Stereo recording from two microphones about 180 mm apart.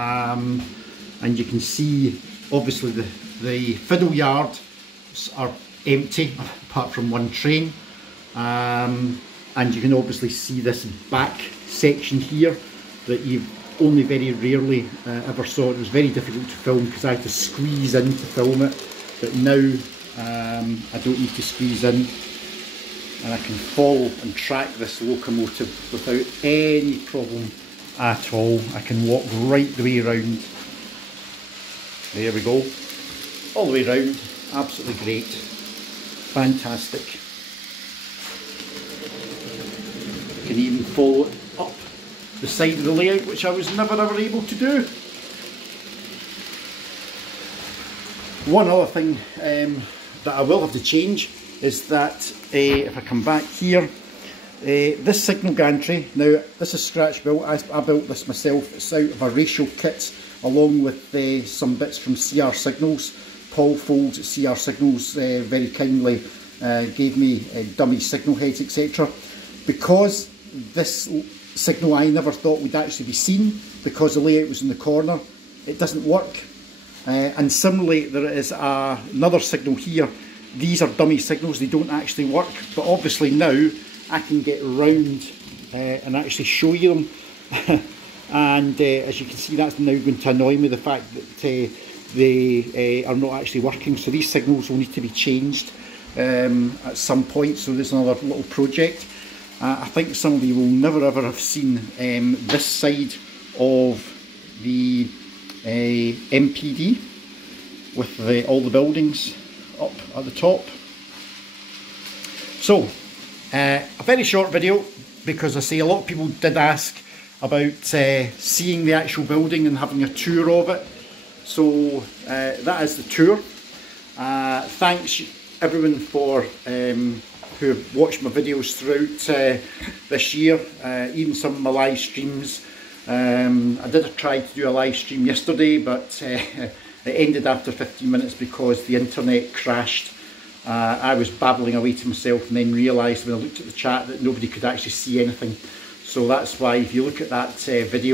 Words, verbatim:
um, and you can see obviously the, the fiddle yards are empty apart from one train, um, and you can obviously see this back section here that you've only very rarely uh, ever saw. It was very difficult to film because I had to squeeze in to film it, but now um, I don't need to squeeze in, and I can follow and track this locomotive without any problem at all. I can walk right the way around. There we go, all the way around. Absolutely great, fantastic. You can even follow it up the side of the layout, which I was never ever able to do. One other thing um, that I will have to change is that uh, if I come back here, uh, this signal gantry, now this is scratch built, I, I built this myself. It's out of a ratio kit along with uh, some bits from C R Signals. Paul Folds at C R Signals uh, very kindly uh, gave me uh, dummy signal heads, et cetera. Because this signal I never thought would actually be seen, because the layout was in the corner, it doesn't work. Uh, and similarly, there is uh, another signal here. These are dummy signals, they don't actually work, but obviously now I can get round uh, and actually show you them. And uh, as you can see, that's now going to annoy me, the fact that uh, they uh, are not actually working. So these signals will need to be changed um, at some point, so there's another little project. Uh, I think some of you will never ever have seen um, this side of the uh, M P D with the, all the buildings up at the top. So uh, a very short video, because I see a lot of people did ask about uh, seeing the actual building and having a tour of it. So uh, that is the tour. Uh, thanks everyone for um, who have watched my videos throughout uh, this year, uh, even some of my live streams. Um, I did try to do a live stream yesterday, but uh, it ended after fifteen minutes because the internet crashed. Uh, I was babbling away to myself and then realised when I looked at the chat that nobody could actually see anything. So that's why if you look at that uh, video,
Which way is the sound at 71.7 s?
25° left (ahead or behind).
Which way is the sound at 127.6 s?
5° left (ahead or behind).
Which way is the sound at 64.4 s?
20° left (ahead or behind).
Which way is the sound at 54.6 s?
10° right (ahead or behind).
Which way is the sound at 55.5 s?
10° left (ahead or behind).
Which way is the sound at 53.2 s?
15° left (ahead or behind).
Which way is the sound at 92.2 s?
45° right (ahead or behind).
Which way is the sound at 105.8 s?
5° left (ahead or behind).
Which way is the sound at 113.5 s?
Centre (ahead or behind).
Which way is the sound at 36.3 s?
5° right (ahead or behind).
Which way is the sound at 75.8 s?
25° left (ahead or behind).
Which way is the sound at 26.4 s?
10° right (ahead or behind).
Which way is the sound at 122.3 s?
10° left (ahead or behind).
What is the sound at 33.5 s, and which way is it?
Speech, 5° right (ahead or behind).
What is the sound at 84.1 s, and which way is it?
Speech, 20° right (ahead or behind).